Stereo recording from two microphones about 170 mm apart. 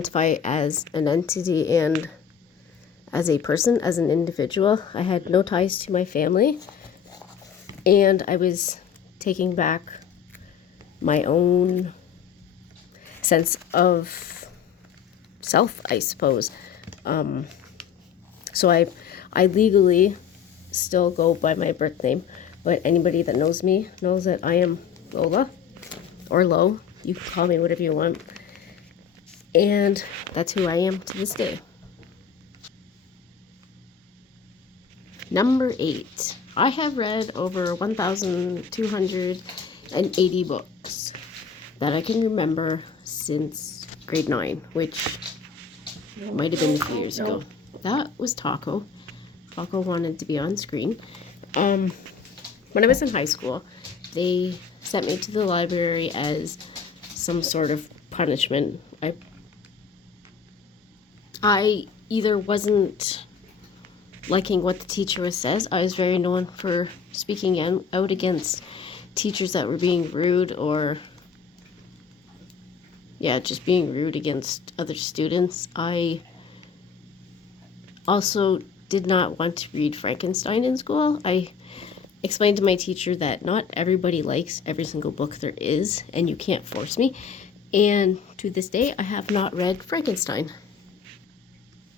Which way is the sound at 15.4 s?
70° left (ahead or behind).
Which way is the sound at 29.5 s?
60° left (ahead or behind).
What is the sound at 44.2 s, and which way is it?
Speech, 20° left (ahead or behind).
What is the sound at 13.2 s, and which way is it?
Speech, 60° left (ahead or behind).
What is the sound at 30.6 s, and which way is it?
Speech, 20° left (ahead or behind).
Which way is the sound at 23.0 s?
50° left (ahead or behind).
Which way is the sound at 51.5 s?
50° left (ahead or behind).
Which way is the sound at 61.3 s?
20° left (ahead or behind).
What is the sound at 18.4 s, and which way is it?
A woman's voice, 60° left (ahead or behind).